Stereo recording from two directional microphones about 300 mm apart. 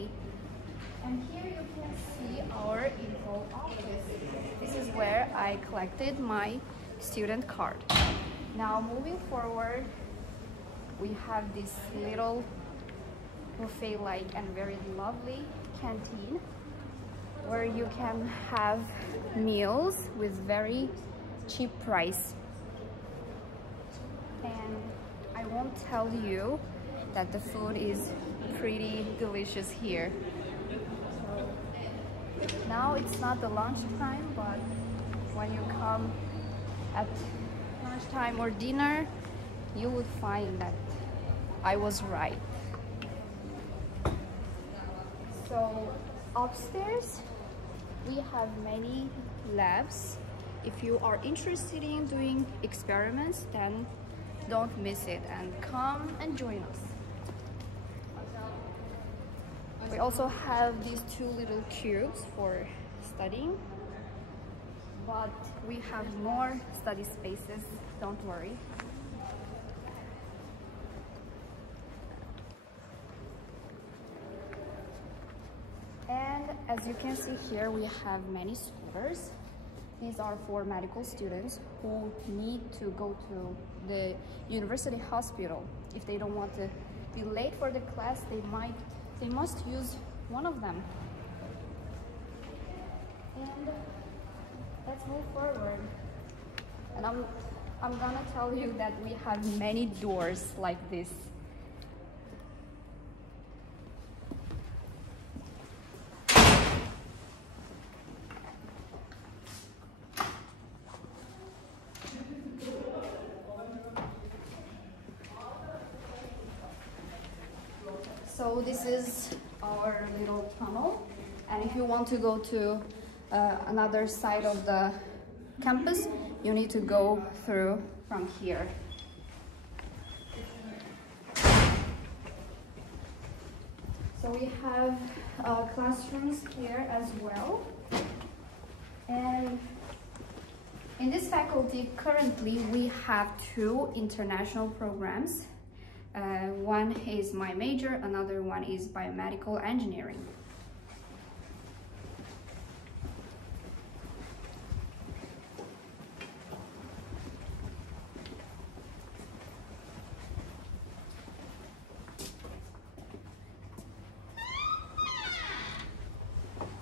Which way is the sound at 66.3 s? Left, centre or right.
Centre.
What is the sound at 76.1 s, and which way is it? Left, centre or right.
A woman's voice, centre.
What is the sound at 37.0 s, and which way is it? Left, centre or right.
A woman's voice, centre.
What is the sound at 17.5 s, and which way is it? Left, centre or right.
A woman's voice, centre.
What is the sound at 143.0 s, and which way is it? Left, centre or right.
A woman's voice, centre.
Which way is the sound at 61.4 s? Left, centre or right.
Left.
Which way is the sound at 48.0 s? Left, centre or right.
Centre.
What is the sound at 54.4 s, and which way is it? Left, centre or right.
A woman's voice, centre.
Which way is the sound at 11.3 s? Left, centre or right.
Centre.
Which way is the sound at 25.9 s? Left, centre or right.
Centre.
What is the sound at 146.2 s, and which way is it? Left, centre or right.
A woman's voice, centre.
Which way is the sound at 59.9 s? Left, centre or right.
Centre.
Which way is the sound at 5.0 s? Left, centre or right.
Centre.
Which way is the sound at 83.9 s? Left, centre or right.
Centre.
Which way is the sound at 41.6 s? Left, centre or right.
Centre.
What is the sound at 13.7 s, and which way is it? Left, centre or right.
A woman's voice, centre.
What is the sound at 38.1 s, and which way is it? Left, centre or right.
A woman's voice, centre.